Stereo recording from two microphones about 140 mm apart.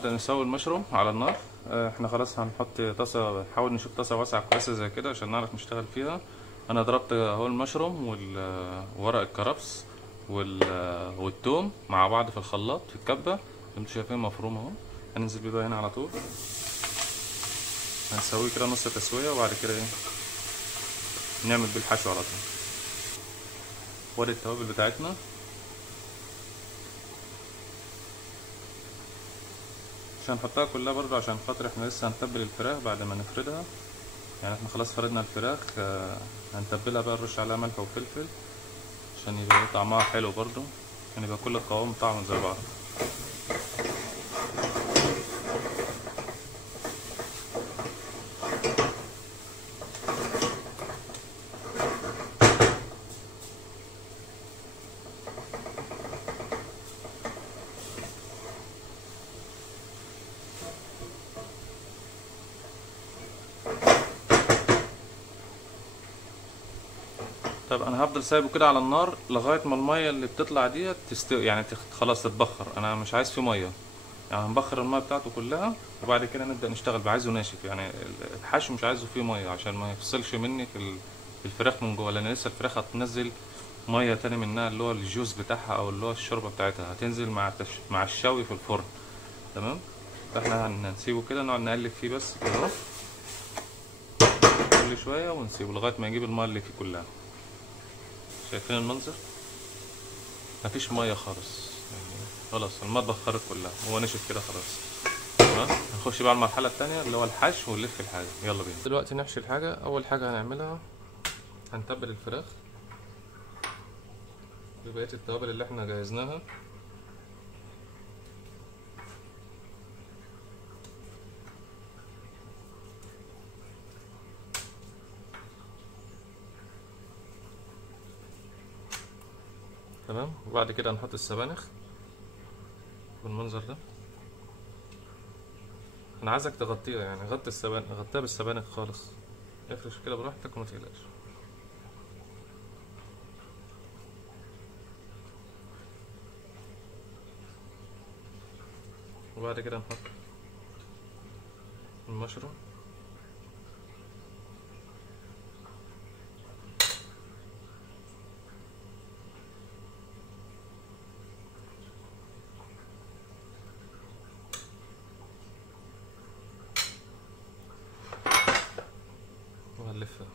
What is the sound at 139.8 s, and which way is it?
Speech, 10° right (ahead or behind).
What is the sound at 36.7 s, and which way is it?
A man's voice, 30° left (ahead or behind).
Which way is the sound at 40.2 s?
5° left (ahead or behind).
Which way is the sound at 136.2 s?
15° right (ahead or behind).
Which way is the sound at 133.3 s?
5° right (ahead or behind).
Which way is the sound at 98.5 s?
5° right (ahead or behind).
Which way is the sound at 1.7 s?
20° left (ahead or behind).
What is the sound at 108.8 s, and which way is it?
A man's voice, 30° right (ahead or behind).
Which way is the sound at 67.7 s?
5° left (ahead or behind).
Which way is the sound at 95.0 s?
20° left (ahead or behind).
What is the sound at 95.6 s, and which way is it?
Speech, centre (ahead or behind).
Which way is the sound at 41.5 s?
20° left (ahead or behind).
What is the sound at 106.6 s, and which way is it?
Speech, 25° left (ahead or behind).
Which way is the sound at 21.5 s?
15° right (ahead or behind).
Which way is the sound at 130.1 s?
20° right (ahead or behind).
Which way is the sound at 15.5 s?
20° right (ahead or behind).